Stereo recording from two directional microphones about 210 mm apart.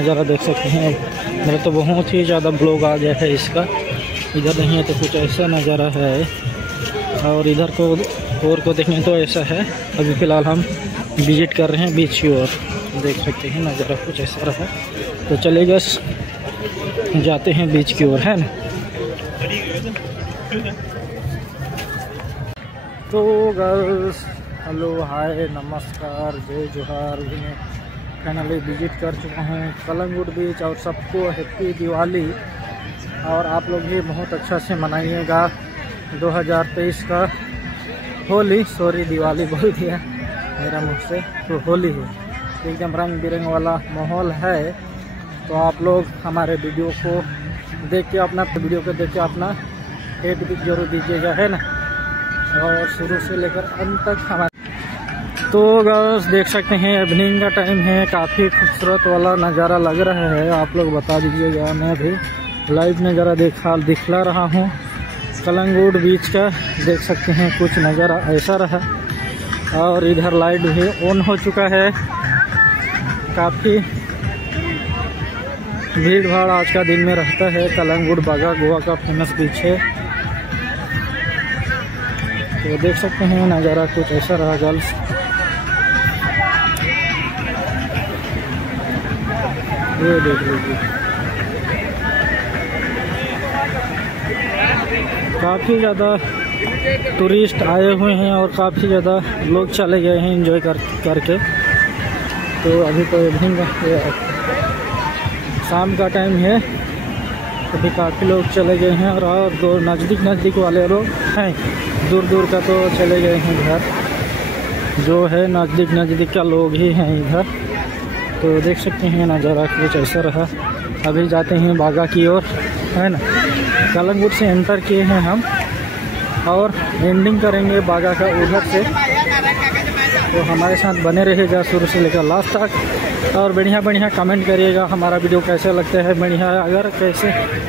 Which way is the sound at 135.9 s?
20° right (ahead or behind).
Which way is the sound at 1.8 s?
5° right (ahead or behind).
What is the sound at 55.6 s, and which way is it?
Speech, 15° right (ahead or behind).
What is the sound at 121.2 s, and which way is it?
Speech, 20° right (ahead or behind).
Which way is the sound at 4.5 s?
30° right (ahead or behind).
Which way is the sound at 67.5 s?
45° right (ahead or behind).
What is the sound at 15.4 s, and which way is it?
Speech, 25° right (ahead or behind).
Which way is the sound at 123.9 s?
20° right (ahead or behind).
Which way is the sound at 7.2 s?
35° right (ahead or behind).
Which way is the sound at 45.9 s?
20° right (ahead or behind).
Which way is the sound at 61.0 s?
55° right (ahead or behind).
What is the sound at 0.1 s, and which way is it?
Speech, 30° right (ahead or behind).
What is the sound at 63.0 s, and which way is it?
Speech, 20° right (ahead or behind).